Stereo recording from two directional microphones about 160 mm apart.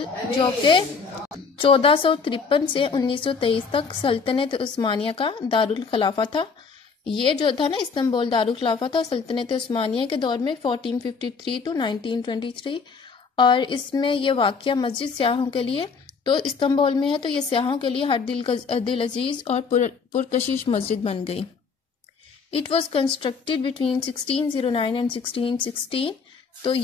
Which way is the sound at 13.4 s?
30° left (ahead or behind).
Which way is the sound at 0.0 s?
30° left (ahead or behind).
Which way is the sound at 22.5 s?
35° left (ahead or behind).